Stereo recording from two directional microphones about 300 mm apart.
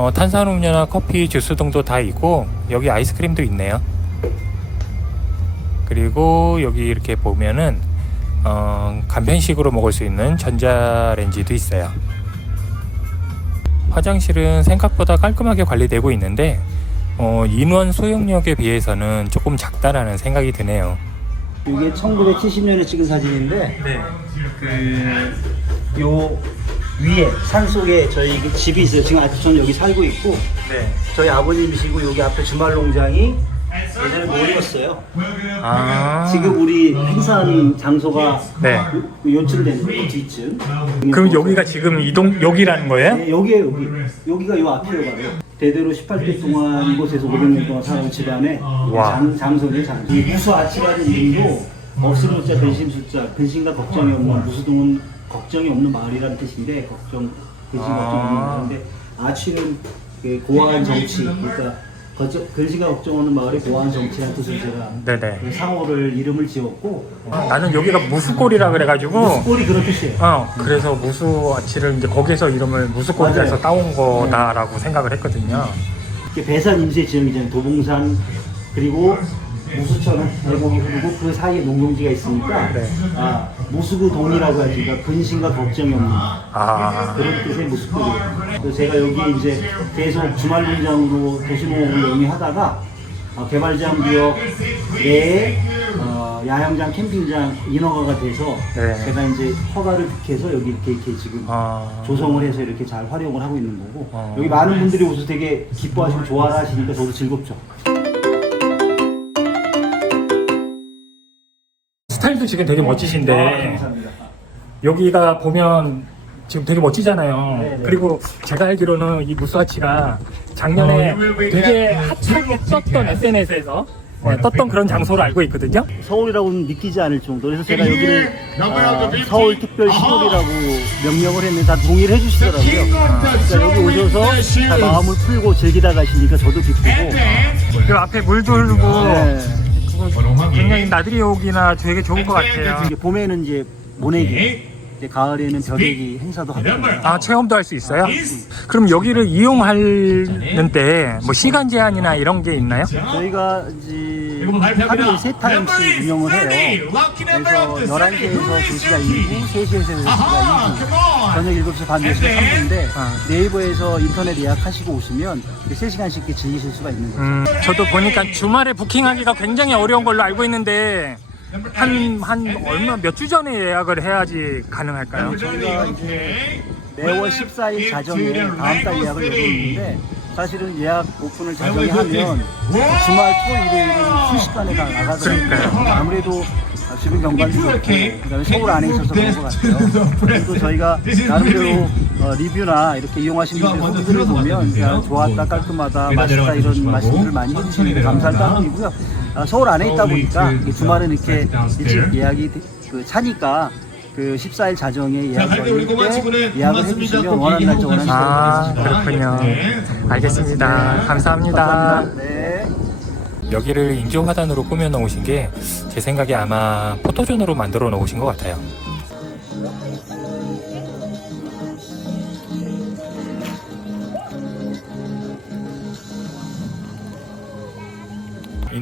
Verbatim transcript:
어, 탄산음료나 커피, 주스 등도 다 있고 여기 아이스크림도 있네요. 그리고 여기 이렇게 보면은 어, 간편식으로 먹을 수 있는 전자레인지도 있어요. 화장실은 생각보다 깔끔하게 관리되고 있는데 어, 인원 수용력에 비해서는 조금 작다라는 생각이 드네요. 이게 천구백칠십 년에 찍은 사진인데 네. 그 요 위에 산속에 저희 집이 있어요. 지금 아직 저는 여기 살고 있고 네. 저희 아버님이시고 여기 앞에 주말농장이 예전에 놀이였어요. 아 지금 우리 행사하는 장소가 네. 연출되는 거예요. 뒤층. 그럼 여기가 지금 이동 여기라는 거예요? 네, 여기에요. 여기. 여기가 요 앞이에요. 바로. 대대로 십팔 대 동안 이곳에서 오백 년 동안 살아온 집안의 장, 장소네 장소. 이 무수 아치라는 이름도 없음숫자 근심숫자 근심과 걱정이 없는 무수동은 걱정이 없는 마을이라는 뜻인데 걱정 근심 아. 걱정 없는 마을인데 아치는 고아한 정치 그러니까 근심과 걱정 없는 마을의 고아한 정치라는 뜻을 제가 네네. 상호를 이름을 지었고 아, 나는 여기가 무수골이라 그래가지고 무수골이 그런 뜻이에요. 어, 그래서 무수 아치를 이제 거기서 이름을 무수골에서 따온 거다라고 네. 생각을 했거든요. 배산 임세 지형이잖아요. 도봉산 그리고 무수천은 대목이 흐르고 그 사이에 농경지가 있으니까 네. 아, 무수구 동이라고 하지. 그러니까 근심과 걱정이 없는 아. 그런 뜻의 무수골이에요. 그래서 제가 여기 이제 계속 주말농장으로 도시농업을 영위하다가 어, 개발장 구역 내에 어, 야영장, 캠핑장 인허가가 돼서 네. 제가 이제 허가를 득해서 여기 이렇게, 이렇게 지금 아. 조성을 해서 이렇게 잘 활용을 하고 있는 거고 아. 여기 많은 분들이 오셔서 되게 기뻐하시고 좋아하시니까 저도 즐겁죠. 스타일도 지금 되게 멋지신데 아, 감사합니다. 여기가 보면 지금 되게 멋지잖아요. 네네. 그리고 제가 알기로는 이 무수아치가 작년에 되게 핫하게 떴던 에스엔에스에서 네, 떴던 그런 장소로 알고 있거든요. 서울이라고는 믿기지 않을 정도. 그래서 제가 여기를 어, 서울특별시골이라고 명명을 했는데 다 동의를 해주시더라고요. 그러니까 여기 오셔서 다 마음을 풀고 즐기다 가시니까 저도 기쁘고 그 앞에 물도 흐르고 네. 굉장히 나들이 오기나 되게 좋은 것 같아요. 봄에는 이제 모내기, 이제 가을에는 벼르기 행사도 하거든요. 아, 체험도 할 수 있어요? 그럼 여기를 이용하는데 뭐 시간 제한이나 이런 게 있나요? 저희가 이제 하루에 세 타임씩 운영을 해요. 그래서 열한 시에서 두 시간 일 부, 세 시에서 여섯 시간 이 부, 저녁 일곱 시 반, 네 시간 삼 부인데 아. 네이버에서 인터넷 예약하시고 오시면 세 시간씩 이렇게 즐기실 수가 있는 거죠. 음, 저도 보니까 주말에 부킹하기가 굉장히 어려운 걸로 알고 있는데 한, 한 얼마 몇 주 전에 예약을 해야지 가능할까요? 저희가 이제 매월 십사 일 자정에 다음 달 예약을 열어놓는데 사실은 예약 오픈을 자정에 하면 주말, 토, 일요일은 순식간에 나가거든요. 아무래도 주변 경관도 그렇고 그다음에 서울 안에 있어서 그런 것 같아요. 그래도 저희가 나름대로 어, 리뷰나 이렇게 이용하시는 분들 후기들을 보면 그냥 좋았다, 깔끔하다, 맛있다 이런 말씀들을 많이 해주시는데 감사할 따름이고요. 아, 서울 안에 있다 보니까 주말은 이렇게 일찍 예약이 그 차니까 그 십사 일 자정에 예약 걸릴 때 예약을 해주시면 원하는 날짜 원하는 시간에 아, 그렇군요. 알겠습니다. 네. 감사합니다. 감사합니다. 네. 여기를 인조화단으로 꾸며 놓으신 게 제 생각에 아마 포토존으로 만들어 놓으신 것 같아요.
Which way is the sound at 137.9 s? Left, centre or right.
Centre.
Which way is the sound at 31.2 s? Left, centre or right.
Centre.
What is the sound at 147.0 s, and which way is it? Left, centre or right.
Speech, centre.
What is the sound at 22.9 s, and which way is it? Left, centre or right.
Speech, right.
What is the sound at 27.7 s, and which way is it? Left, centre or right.
Speech, centre.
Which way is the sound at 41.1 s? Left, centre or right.
Centre.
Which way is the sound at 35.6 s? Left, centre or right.
Centre.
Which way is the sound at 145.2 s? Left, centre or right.
Centre.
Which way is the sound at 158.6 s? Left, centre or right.
Left.